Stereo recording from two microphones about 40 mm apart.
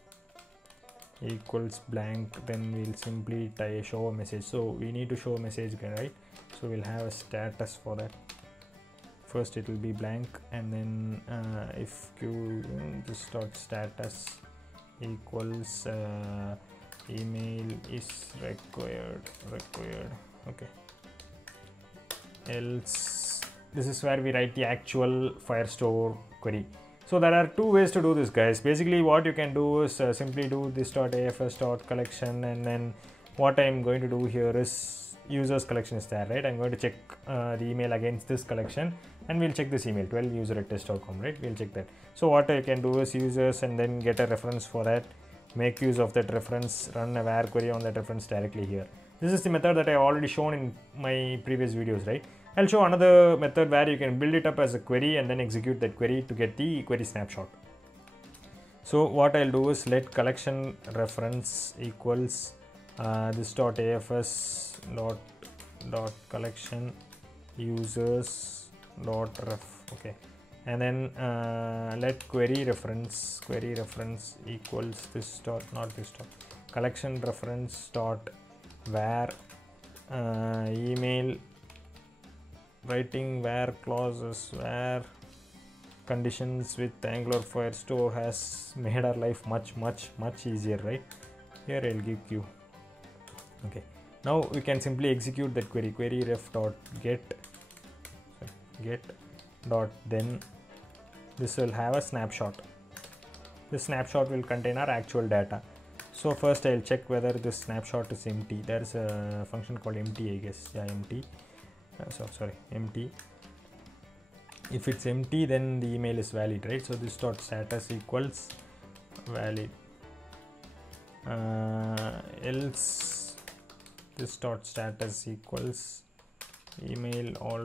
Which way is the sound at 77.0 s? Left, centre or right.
Centre.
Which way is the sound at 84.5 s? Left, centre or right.
Centre.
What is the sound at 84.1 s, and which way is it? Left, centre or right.
Speech, left.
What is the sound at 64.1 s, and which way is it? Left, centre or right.
Music, centre.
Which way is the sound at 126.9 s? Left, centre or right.
Centre.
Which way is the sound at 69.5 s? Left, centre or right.
Left.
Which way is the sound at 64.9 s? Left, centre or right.
Left.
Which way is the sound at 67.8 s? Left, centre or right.
Centre.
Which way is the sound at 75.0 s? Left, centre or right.
Left.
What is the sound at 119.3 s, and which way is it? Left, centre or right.
Speech, centre.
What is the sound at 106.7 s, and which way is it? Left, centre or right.
Speech, left.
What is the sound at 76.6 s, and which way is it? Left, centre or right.
Speech, centre.